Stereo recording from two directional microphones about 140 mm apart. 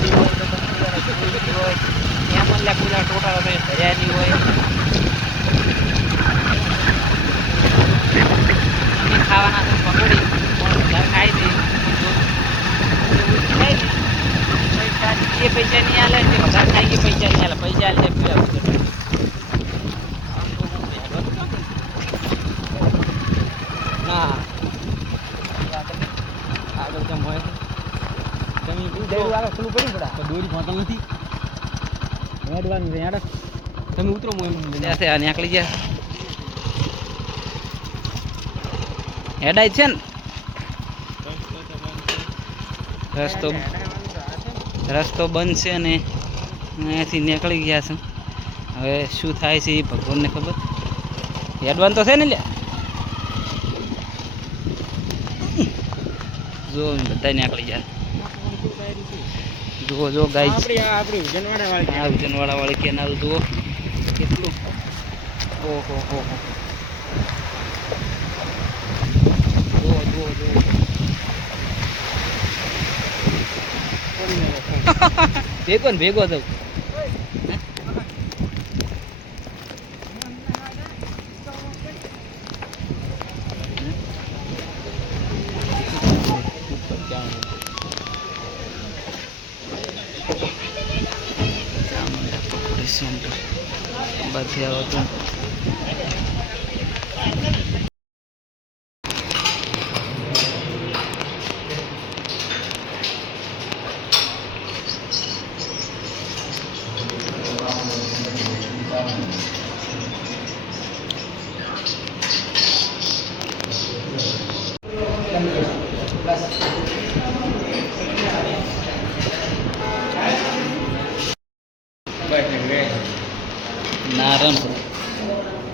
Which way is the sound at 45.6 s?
Centre (ahead or behind).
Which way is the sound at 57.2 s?
Centre (ahead or behind).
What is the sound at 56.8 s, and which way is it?
Speech, 10° right (ahead or behind).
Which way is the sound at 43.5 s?
25° right (ahead or behind).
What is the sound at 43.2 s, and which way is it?
Speech, 10° right (ahead or behind).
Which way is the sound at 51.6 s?
20° right (ahead or behind).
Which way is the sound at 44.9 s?
15° right (ahead or behind).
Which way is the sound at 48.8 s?
20° right (ahead or behind).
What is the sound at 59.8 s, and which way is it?
Speech, 15° right (ahead or behind).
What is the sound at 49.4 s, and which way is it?
Speech, 15° right (ahead or behind).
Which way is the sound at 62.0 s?
10° right (ahead or behind).